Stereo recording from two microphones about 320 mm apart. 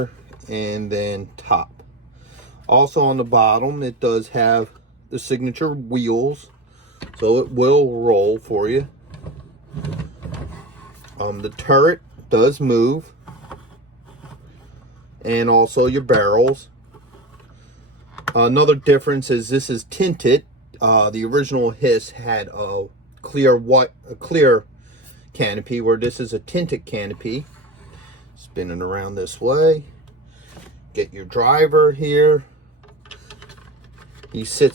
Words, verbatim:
and then top. Also on the bottom, it does have the signature wheels, so it will roll for you. Um, the turret does move, and also your barrels. Another difference is this is tinted. Uh, the original Hiss had a clear white, a clear canopy, where this is a tinted canopy. Spinning around this way. Get your driver here. He sits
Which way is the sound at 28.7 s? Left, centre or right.
Right.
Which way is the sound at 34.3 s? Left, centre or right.
Right.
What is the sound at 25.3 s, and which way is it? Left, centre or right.
Speech, right.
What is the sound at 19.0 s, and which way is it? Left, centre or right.
Speech, right.